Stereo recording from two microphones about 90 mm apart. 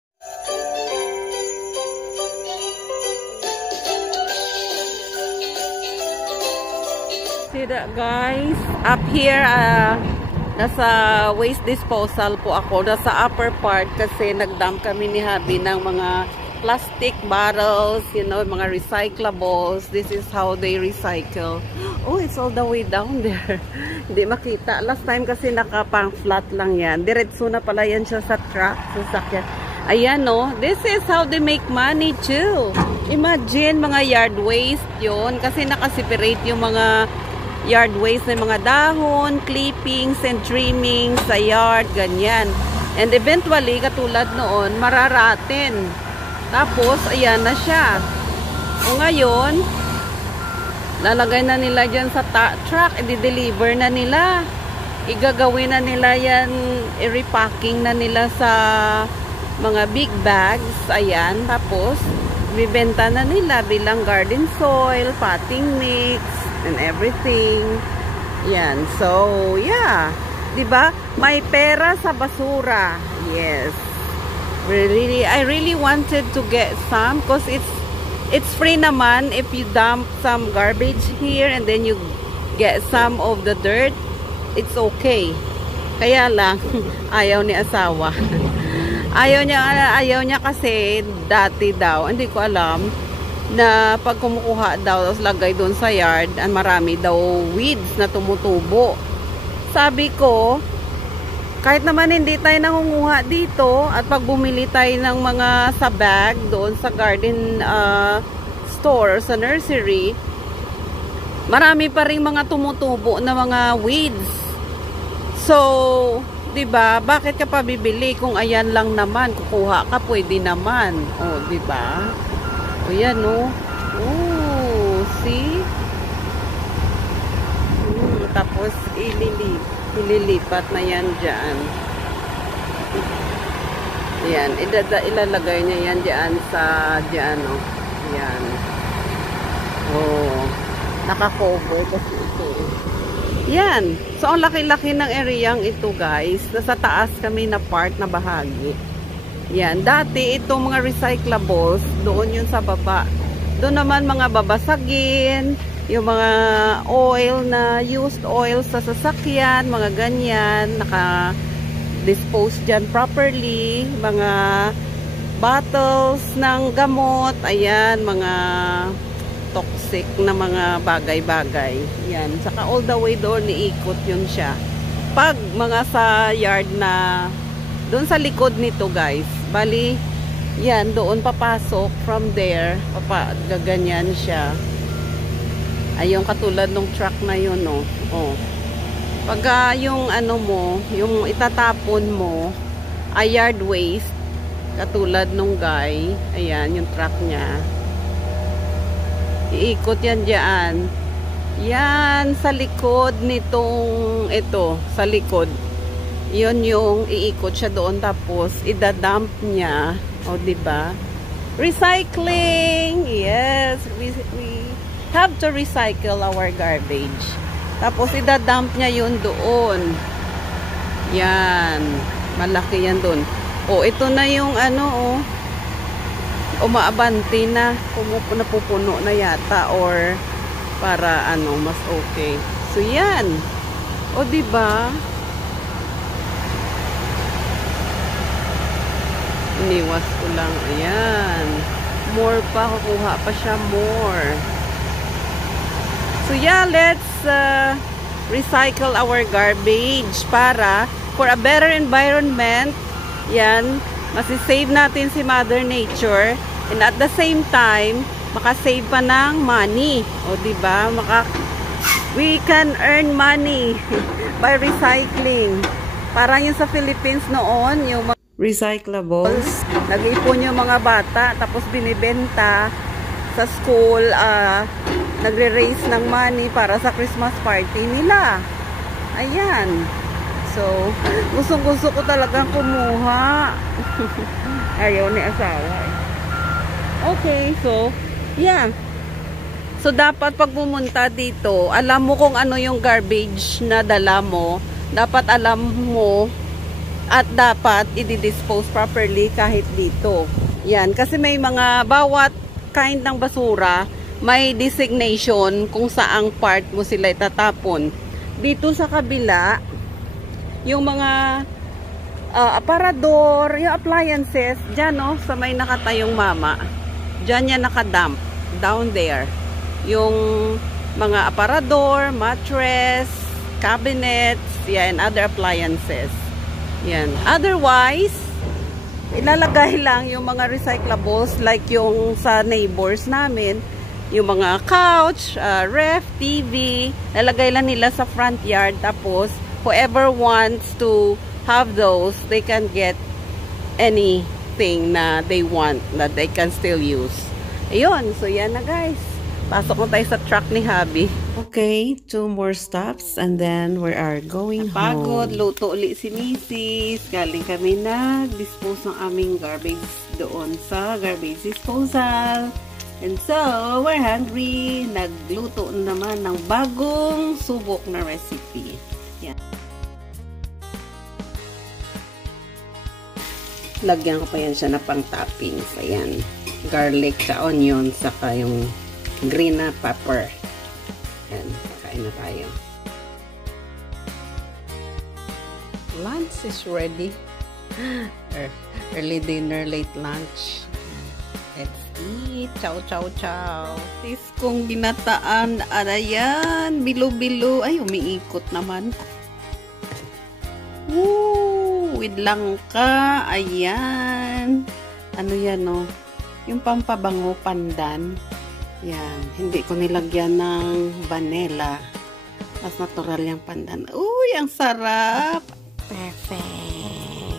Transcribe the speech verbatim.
See that, guys? Up here, uh, nasa waste disposal po ako. Nasa upper part kasi nagdump kami ni Habi ng mga plastic bottles, you know, mga recyclables. This is how they recycle. Oh, it's all the way down there. Hindi makita. Last time kasi nakapang flat lang yan. Diretso na pala yan siya sa truck, sasakyan. Ayan, no? This is how they make money too. Imagine, mga yard waste yun. Kasi nakaseparate yung mga yard waste ng mga dahon, clippings, and trimmings sa yard, ganyan. And eventually, katulad noon, mararatin. Tapos, ayan na siya. O ngayon, lalagay na nila dyan sa truck, i-deliver na nila. Igagawin na nila yan, i-repacking na nila sa mga big bags. Ayan, tapos, bibenta na nila bilang garden soil, potting mix, and everything. Yan. So, yeah. Diba? May pera sa basura. Yes. Really, I really wanted to get some because it's it's free naman if you dump some garbage here and then you get some of the dirt. It's okay. Kaya lang, ayaw ni asawa. Ayaw niya, ayaw niya kasi dati daw, hindi ko alam, na pag kumukuha daw, lagay doon sa yard, ang marami daw weeds na tumutubo. Sabi ko, kahit naman hindi tayo nangunguha dito, at pag bumili tayo ng mga sa bag doon sa garden uh, store, sa nursery, marami pa rin mga tumutubo na mga weeds. So, diba, bakit ka pa bibili kung ayan lang naman, kukuha ka, pwede naman. O, diba? O yan, no? Oh, see? Hmm, tapos, ilili, ililipat na yan dyan. Ayan, ilada, ilalagay niya yan dyan sa, dyan, no? Ayan. Oh, naka-cover kasi ito. Yan. So, ang laki-laki ng areang ito, guys. Nasa taas kami na part na bahagi. Yan. Dati, itong mga recyclables, doon yun sa baba. Doon naman mga babasagin, yung mga oil na, used oil sa sasakyan, mga ganyan, naka-dispose dyan properly, mga bottles ng gamot, ayan, mga toxic na mga bagay-bagay. Yan. Saka all the way doon, iikot yun siya. Pag mga sa yard na, doon sa likod nito, guys, bali, yan, doon papasok, from there, papa, gaganyan siya. Ayun, katulad ng truck na yun, no? Oh. Pagka yung ano mo, yung itatapon mo, ay yard waste, katulad nung guy, ayan, yung truck niya. Iikot yan dyan. Yan, sa likod nitong, ito, sa likod. Yun yung iikot siya doon, tapos idadump niya. O, diba? Recycling! Yes! have to recycle our garbage. Tapos idadump niya yun doon. Yan. Malaki yan doon. O, ito na yung ano, o. Umaabante na. Napupuno na yata. Or, para ano, mas okay. So, yan. O, diba? Iniwas ko lang. Ayan. More pa. Kukuha pa siya more. So yeah, let's uh, recycle our garbage para for a better environment. Yan, masisave natin si Mother Nature and at the same time, makasave pa ng money. O diba? Maka we can earn money by recycling. Parang yung sa Philippines noon, yung mga recyclables. Nag-ipon yung mga bata tapos binibenta sa school, ah, uh, nagre-raise ng money para sa Christmas party nila. Ayan. So, gustong-gusto ko talagang kumuha. Ayaw ni asawa. Okay, so, yeah. So, dapat pag pumunta dito, alam mo kung ano yung garbage na dala mo. Dapat alam mo at dapat i-dispose properly kahit dito. Yan. Kasi may mga bawat kind ng basura may designation kung saang part mo sila itatapon. Dito sa kabila, yung mga uh, aparador, yung appliances, dyan no, sa may nakatayong mama, dyan yan nakadump, down there. Yung mga aparador, mattress, cabinets, yan, other appliances. Yan. Otherwise, ilalagay lang yung mga recyclables like yung sa neighbors namin, yung mga couch, uh, ref, T V, lalagay lang nila sa front yard. Tapos, whoever wants to have those, they can get anything na they want, that they can still use. Ayun, so yan na guys. Pasok na tayo sa truck ni Habi. Okay, two more stops and then we are going Napagod, home. Luto ulit si Missus Galing kami nag-dispose ng aming garbage doon sa garbage disposal. And so, we're hungry. Nagluto naman ng bagong subok na recipe. Yan. Lagyan ko pa yan siya na pang toppings. Ayan. Garlic, sa onion, saka yung green na pepper. Ayan. Kain na tayo. Lunch is ready. Early dinner, late lunch. Let's eat. Chow, chow, chow. Tis kong ginataan. Ayan. Bilo-bilo. Ay, umiikot naman. Woo! With langka. Ayan. Ano yan, no? Yung pampabango pandan. Yan. Hindi ko nilagyan ng vanilla. Mas natural yung pandan. Uy, ang sarap. Perfect.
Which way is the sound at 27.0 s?
5° left (ahead or behind).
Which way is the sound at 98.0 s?
20° right (ahead or behind).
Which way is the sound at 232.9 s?
Centre (ahead or behind).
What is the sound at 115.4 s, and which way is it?
Speech, 5° left (ahead or behind).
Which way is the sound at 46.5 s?
5° right (ahead or behind).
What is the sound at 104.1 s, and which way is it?
Speech, 15° right (ahead or behind).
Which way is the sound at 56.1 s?
5° right (ahead or behind).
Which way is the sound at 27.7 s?
10° right (ahead or behind).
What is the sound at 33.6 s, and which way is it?
Speech, 10° left (ahead or behind).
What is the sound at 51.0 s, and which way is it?
Speech, 5° right (ahead or behind).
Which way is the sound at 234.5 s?
10° left (ahead or behind).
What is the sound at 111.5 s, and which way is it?
Speech, 5° right (ahead or behind).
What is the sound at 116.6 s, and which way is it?
Speech, centre (ahead or behind).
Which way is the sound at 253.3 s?
15° left (ahead or behind).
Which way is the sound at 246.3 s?
Centre (ahead or behind).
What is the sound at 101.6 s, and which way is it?
Speech, 30° right (ahead or behind).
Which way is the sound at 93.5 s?
Centre (ahead or behind).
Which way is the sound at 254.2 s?
Centre (ahead or behind).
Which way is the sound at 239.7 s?
5° right (ahead or behind).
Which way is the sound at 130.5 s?
15° right (ahead or behind).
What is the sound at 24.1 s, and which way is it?
Speech, 35° right (ahead or behind).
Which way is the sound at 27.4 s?
25° left (ahead or behind).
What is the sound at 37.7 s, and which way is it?
Speech, 10° left (ahead or behind).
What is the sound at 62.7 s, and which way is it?
Speech, 5° right (ahead or behind).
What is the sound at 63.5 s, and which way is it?
Speech, 15° right (ahead or behind).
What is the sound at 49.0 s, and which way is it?
Speech, 5° left (ahead or behind).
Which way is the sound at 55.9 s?
15° right (ahead or behind).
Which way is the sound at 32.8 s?
35° right (ahead or behind).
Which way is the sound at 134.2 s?
10° right (ahead or behind).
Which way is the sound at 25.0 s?
25° right (ahead or behind).